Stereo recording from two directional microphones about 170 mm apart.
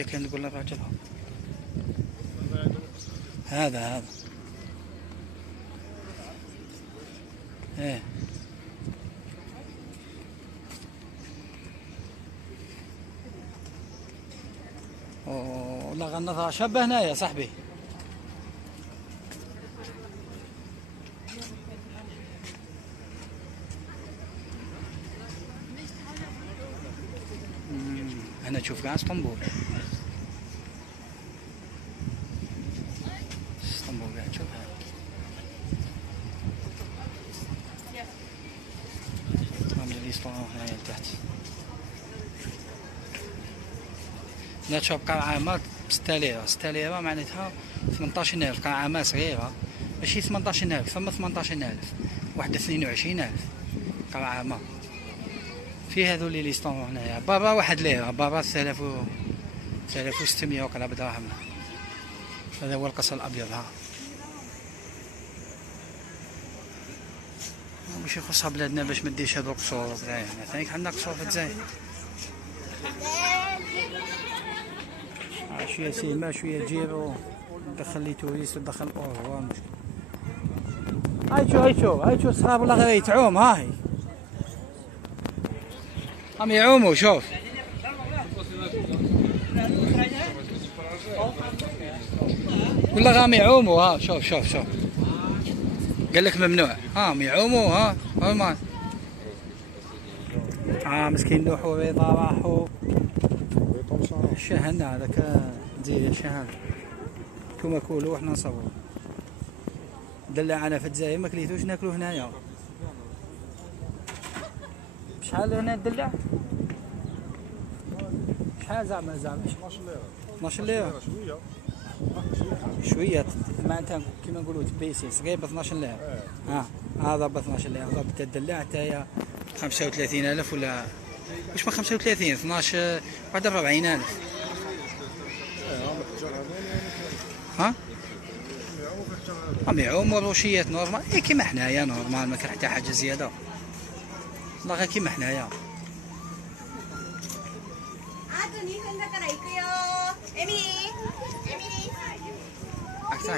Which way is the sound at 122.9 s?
15° right (ahead or behind).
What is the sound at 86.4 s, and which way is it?
Speech, centre (ahead or behind).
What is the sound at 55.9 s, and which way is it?
Speech, 5° right (ahead or behind).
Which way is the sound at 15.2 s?
5° right (ahead or behind).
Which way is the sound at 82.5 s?
20° right (ahead or behind).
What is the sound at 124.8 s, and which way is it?
Speech, 10° right (ahead or behind).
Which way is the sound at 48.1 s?
10° right (ahead or behind).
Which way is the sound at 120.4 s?
15° right (ahead or behind).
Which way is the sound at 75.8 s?
30° right (ahead or behind).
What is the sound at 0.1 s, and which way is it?
Speech, 5° left (ahead or behind).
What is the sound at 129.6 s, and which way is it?
Speech, 5° left (ahead or behind).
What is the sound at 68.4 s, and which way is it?
Speech, 5° right (ahead or behind).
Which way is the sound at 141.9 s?
Centre (ahead or behind).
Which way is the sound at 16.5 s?
25° right (ahead or behind).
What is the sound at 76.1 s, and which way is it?
Speech, 10° right (ahead or behind).